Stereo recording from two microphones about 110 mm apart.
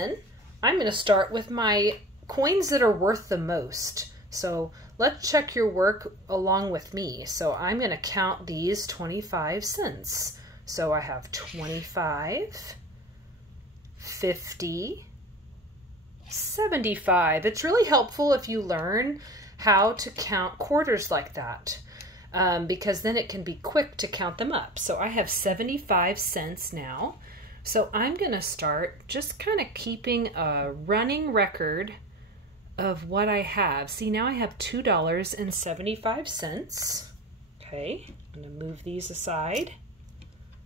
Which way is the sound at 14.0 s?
30° right (ahead or behind).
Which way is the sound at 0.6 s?
40° right (ahead or behind).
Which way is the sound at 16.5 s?
25° right (ahead or behind).